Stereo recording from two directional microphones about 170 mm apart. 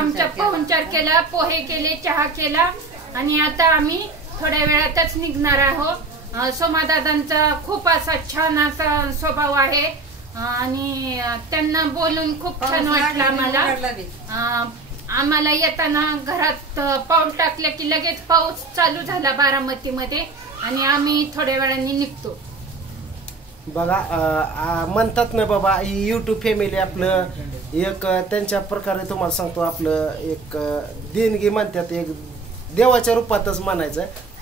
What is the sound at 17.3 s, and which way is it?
A woman's voice, 20° right (ahead or behind).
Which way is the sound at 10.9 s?
20° right (ahead or behind).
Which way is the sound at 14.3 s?
20° right (ahead or behind).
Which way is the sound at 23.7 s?
5° left (ahead or behind).